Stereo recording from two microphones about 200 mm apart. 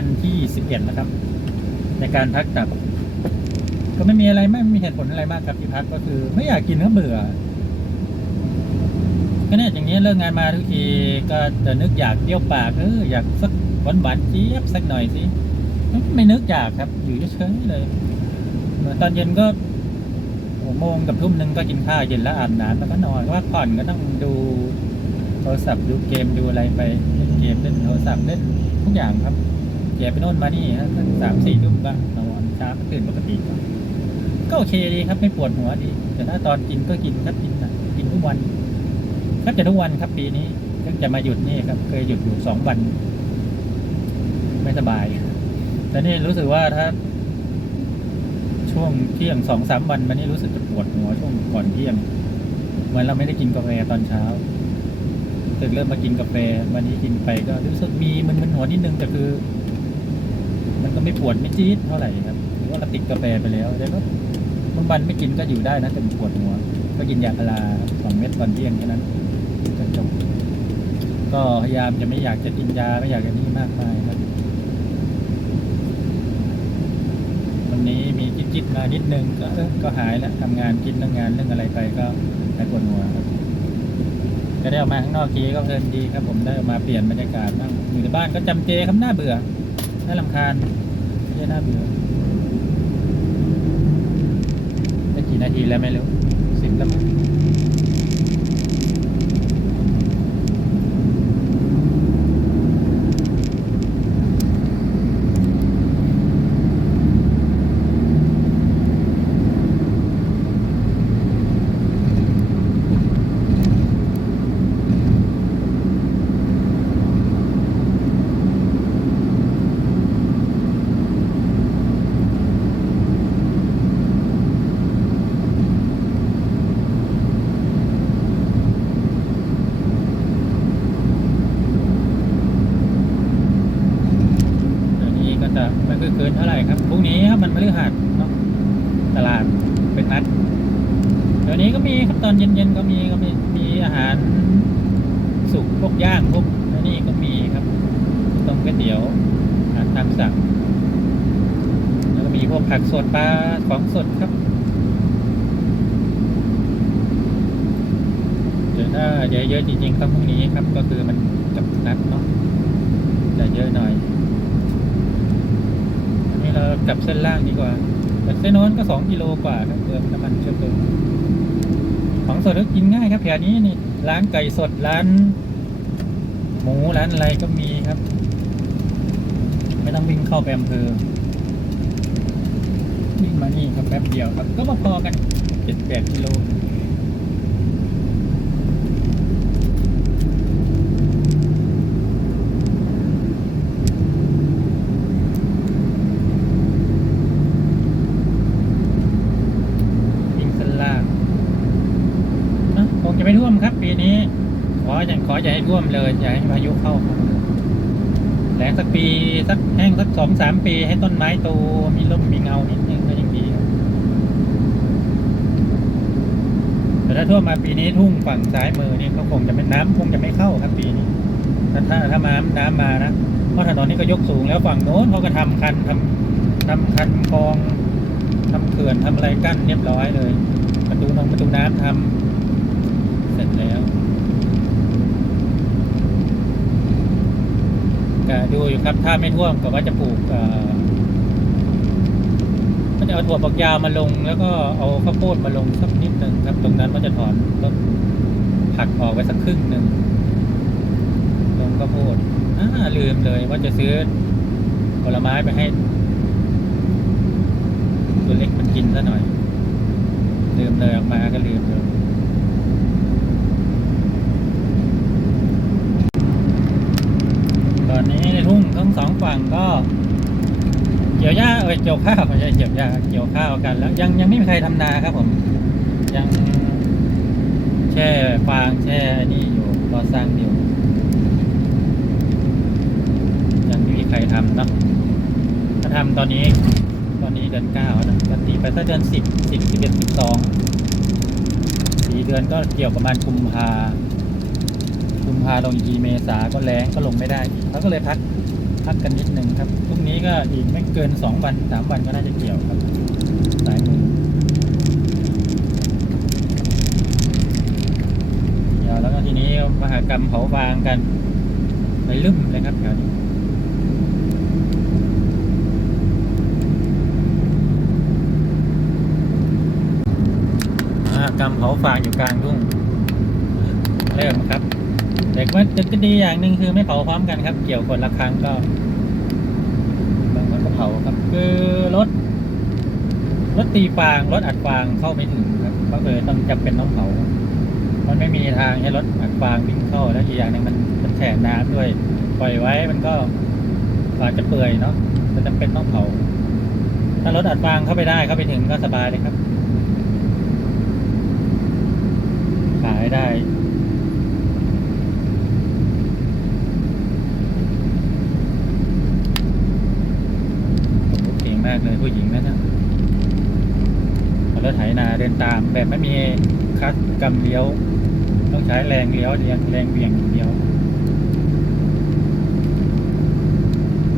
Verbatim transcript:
ที่สิบเอ็ดนะครับในการพักกลับก็ไม่มีอะไรไม่มีเหตุผลอะไรมากครับที่พักก็คือไม่อยากกินก็เบื่อก็เนี่ยอย่างนี้เลิกงานมาทุกทีก็จะนึกอยากเที่ยวปากเอออยากสักหวานหวานเจี๊ยบสักหน่อยสิไม่นึกอยากครับอยู่เฉยๆเลยตอนเย็นก็หกโมงกับทุ่มหนึ่งก็กินข้าวเย็นแล้วอาบน้ำแล้วก็นอนพักผ่อนก็ต้องดูโทรศัพท์ดูเกมดูอะไรไปเล่นเกมเล่นโทรศัพท์เล่นทุกอย่างครับแกไปโน่นมานี่ฮะสามสี่ทุ่มก็นอนเช้าก็ตื่นปกติก็โอเคดีครับไม่ปวดหัวดีแต่ถ้าตอนกินก็กินครับกินนะกินทุกวันแทบจะทุกวันครับปีนี้เพิ่งจะมาหยุดนี่ครับเคยหยุดอยู่สองวันไม่สบายแต่นี่รู้สึกว่าถ้าช่วงเที่ยงสองสามวันวันนี้รู้สึกจะปวดหัวช่วงก่อนเที่ยงวันเราไม่ได้กินกาแฟตอนเช้าตื่นเริ่มมากินกาแฟวันนี้กินไปก็รู้สึกมีมึนๆหัวนิดนึงแต่คือมันก็ไม่ปวดไม่จี๊ดเท่าไหร่ครับหรือว่าเราติดกาแฟไปแล้วแต่ก็บางวันไม่กินก็อยู่ได้นะแต่ปวดหัวก็กินยาพาราสองเม็ดตอนเที่ยงแค่นั้นจนจบก็พยายามจะไม่อยากจะกินยาไม่อยากจะนี่มากมายครับวันนี้มีจิ๊ดๆมานิดนึงก็ก็หายแล้วทำงานกินเรื่องงานเรื่องอะไรไปก็หายปวดหัวครับก็ได้ออกมาข้างนอกทีก็เพลินดีครับผมได้ออกมาเปลี่ยนบรรยากาศบ้างอยู่ในบ้านก็จำเจครับน่าเบื่อน่ารำคาญไม่ใช่น่าเบื่อได้กี่นาทีแล้วไม่รู้สิบแล้วมั้งไม่ค่อยเกินเท่าไหร่ครับพรุ่งนี้ครับมันพฤหัสเนาะตลาดเป็นนัดเดี๋ยวนี้ก็มีครับตอนเย็นๆก็มีก็มีมีอาหารสุกพวกย่างพวกนี่ก็มีครับต้มก๋วยเตี๋ยวอาหารตามสั่งแล้วก็มีพวกผักสดปลาของสดครับเดี๋ยวถ้าเยอะๆจริงๆต้องพรุ่งนี้ครับก็คือมันกับนัดเนาะจะเยอะหน่อยเรากลับเส้นล่างดีกว่าแต่เส้นโน้นก็สองกิโลกว่าครับเติมน้ำมันเชื้อเพลิงของสดก็กินง่ายครับแถวนี้นี่ร้านไก่สดร้านหมูร้านอะไรก็มีครับไม่ต้องวิ่งเข้าไปอำเภอวิ่งมานี่ครับแป๊บเดียวครับก็มาพอกันเจ็ดแปดกิโล จะไม่ท่วมครับปีนี้ขออย่างขออย่าให้ท่วมเลยอย่าให้พายุเข้าแล้งสักปีสักแห้งสักสองสามปีให้ต้นไม้โตมีร่มมีเงานิดนึงก็ยังดีแต่ถ้าท่วมมาปีนี้ทุ่งฝั่งซ้ายมือนี่ก็คงจะเป็นน้ำคงจะไม่เข้าครับปีนี้ถ้าถ้าถ้าน้ำน้ำมานะเพราะถนนนี้ก็ยกสูงแล้วฝั่งโน้นเขาก็ทำคันทำทำคันคลองทำเขื่อนทำอะไรกั้นเรียบร้อยเลยประตูนงประตูน้ำทำเสร็จแล้วก็ดูอยู่ครับถ้าไม่ท่วมก็ว่าจะปลูกก็จะเอาถั่วฝักยาวมาลงแล้วก็เอาข้าวโพดมาลงสักนิดหนึ่งครับตรงนั้นก็จะถอนต้นผักออกไว้สักครึ่งหนึ่งลงข้าวโพดอ่าลืมเลยว่าจะซื้อผลไม้ไปให้ตัวเล็กมันกินซะหน่อยลืมเลยออกมาก็ลืมเลยตอนนี้ทุ่งทั้งสองฝั่งก็เกี่ยวหญ้าเอ้ยเกี่ยวข้าวไม่ใช่เกี่ยวหญ้าเกี่ยวข้าวกันแล้วยังยังไม่มีใครทำนาครับผมยังแช่ฟางแช่นี่อยู่รอสร้างอยู่ยังไม่มีใครทำเนาะถ้าทำตอนนี้ตอนนี้เดือนเก้านะปกติไปถ้าเดือนสิบสิบสิบเอ็ดสิบสองสี่เดือนก็เกี่ยวประมาณกุมภากุมภาลงอีเมษาก็แล้งก็ลงไม่ได้เขาก็เลยพักพักกันนิดนึงครับพรุ่งนี้ก็อีกไม่เกินสองวันสามวันก็น่าจะเกี่ยวครับสายมือเกี่ยวแล้วก็ทีนี้มหกรรมเผาฟางกันไปลืมเลยครับแถวนี้มหกรรมเผาฟางอยู่กลางทุ่งเริ่มครับแต่ว่าจะดีอย่างหนึ่งคือไม่เผาพร้อมกันครับเกี่ยวคนละครั้งก็บางคนก็เผาครับคือรถรถตีฟางรถอัดฟางเข้าไม่ถึงครับก็เลยต้องจำเป็นต้องเผามันไม่มีทางให้รถอัดฟางวิ่งเข้าแล้วอีกอย่างหนึ่งมันมันแฉะน้ำด้วยปล่อยไว้มันก็อาจจะเปื่อยเนาะจะจำเป็นต้องเผาถ้ารถอัดฟางเข้าไปได้เข้าไปถึงก็สบายเลยครับขายได้มากเลยผู้หญิงนะจ๊ะรถไถนาเดินตามแบบไม่มีคัดกำเลี้ยวต้องใช้แรงเลี้ยวแรงแรงเบี่ยงเลี้ยว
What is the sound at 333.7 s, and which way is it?
Speech, 10° left (ahead or behind).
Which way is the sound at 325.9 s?
40° right (ahead or behind).